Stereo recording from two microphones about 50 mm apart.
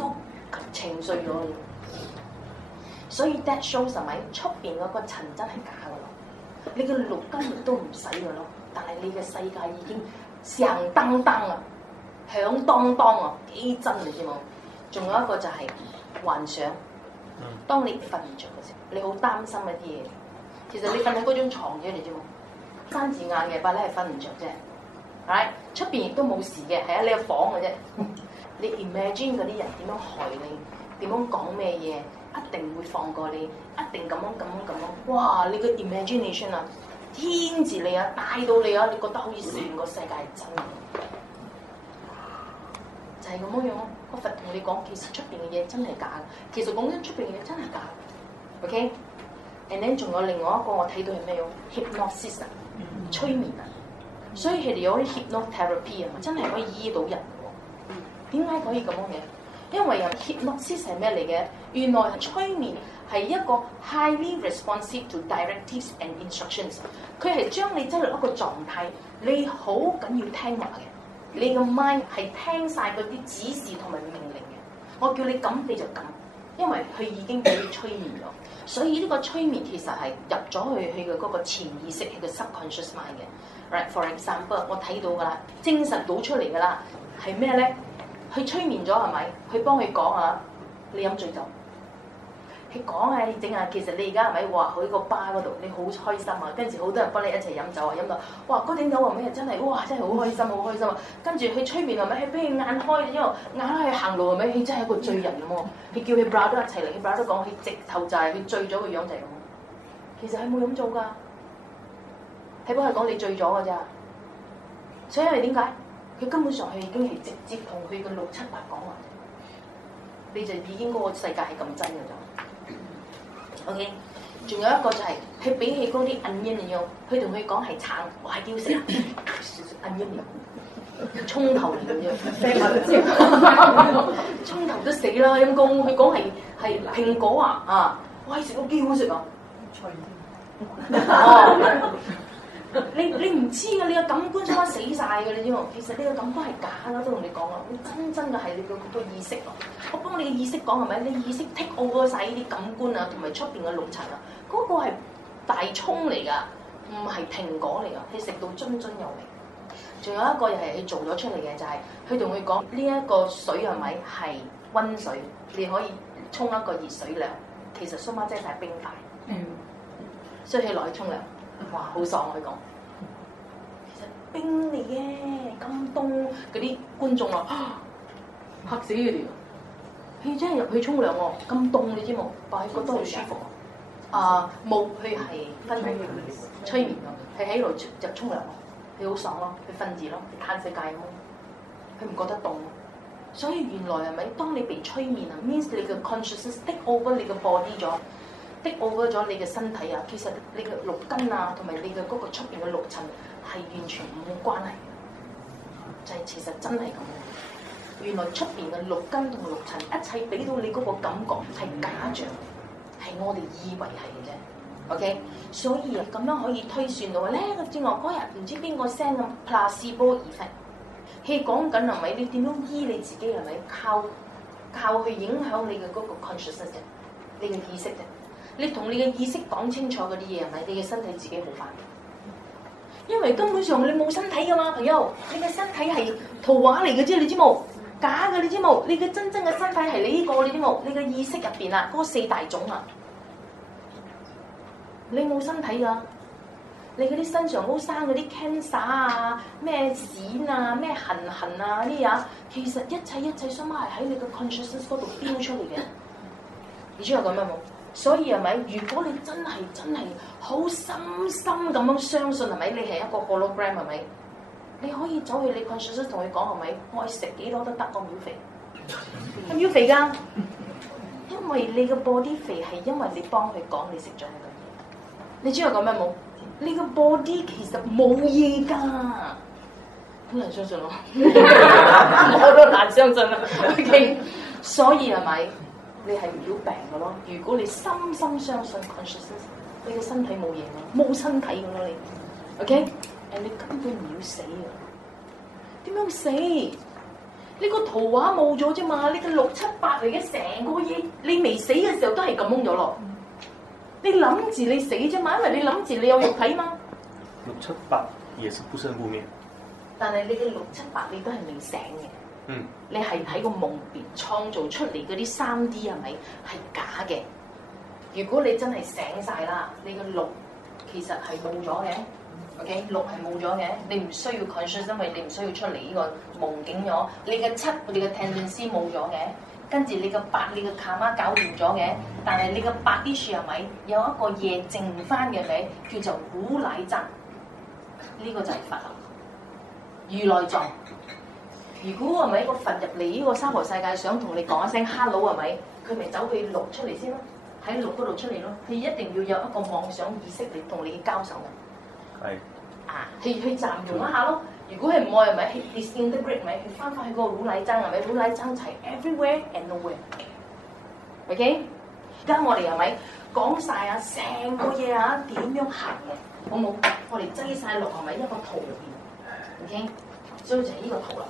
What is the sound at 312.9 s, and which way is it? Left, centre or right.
A woman's voice, centre.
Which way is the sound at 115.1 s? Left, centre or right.
Centre.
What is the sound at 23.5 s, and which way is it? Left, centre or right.
A woman's voice, centre.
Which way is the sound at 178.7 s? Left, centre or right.
Centre.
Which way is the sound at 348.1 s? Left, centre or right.
Centre.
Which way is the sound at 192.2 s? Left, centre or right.
Centre.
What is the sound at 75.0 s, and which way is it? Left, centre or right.
A woman's voice, centre.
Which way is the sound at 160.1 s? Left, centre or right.
Centre.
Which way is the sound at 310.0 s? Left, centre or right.
Centre.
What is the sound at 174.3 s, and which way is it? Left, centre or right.
A woman's voice, centre.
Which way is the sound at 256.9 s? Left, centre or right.
Centre.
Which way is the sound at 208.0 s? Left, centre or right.
Centre.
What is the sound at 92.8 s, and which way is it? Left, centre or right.
A woman's voice, centre.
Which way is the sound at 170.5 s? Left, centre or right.
Centre.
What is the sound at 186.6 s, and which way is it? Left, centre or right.
A woman's voice, centre.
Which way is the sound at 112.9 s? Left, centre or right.
Centre.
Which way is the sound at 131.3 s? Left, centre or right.
Centre.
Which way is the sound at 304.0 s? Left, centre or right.
Centre.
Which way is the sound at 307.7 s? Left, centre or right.
Centre.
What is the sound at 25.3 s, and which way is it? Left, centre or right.
A woman's voice, centre.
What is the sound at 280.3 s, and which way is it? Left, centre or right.
A woman's voice, centre.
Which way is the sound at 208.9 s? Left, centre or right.
Centre.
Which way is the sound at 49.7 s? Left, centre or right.
Centre.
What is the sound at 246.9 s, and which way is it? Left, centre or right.
A woman's voice, centre.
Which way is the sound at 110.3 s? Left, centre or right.
Centre.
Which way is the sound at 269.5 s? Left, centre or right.
Centre.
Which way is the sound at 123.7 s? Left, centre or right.
Centre.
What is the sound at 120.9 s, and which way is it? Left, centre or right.
A woman's voice, centre.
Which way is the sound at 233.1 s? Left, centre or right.
Centre.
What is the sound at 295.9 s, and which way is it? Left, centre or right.
A woman's voice, centre.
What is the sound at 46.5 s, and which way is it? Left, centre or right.
A woman's voice, centre.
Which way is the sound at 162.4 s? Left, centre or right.
Centre.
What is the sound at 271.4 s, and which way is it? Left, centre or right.
A woman's voice, centre.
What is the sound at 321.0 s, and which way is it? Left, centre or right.
A woman's voice, centre.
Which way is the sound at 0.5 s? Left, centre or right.
Centre.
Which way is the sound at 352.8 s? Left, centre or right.
Centre.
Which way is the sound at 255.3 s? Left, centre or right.
Centre.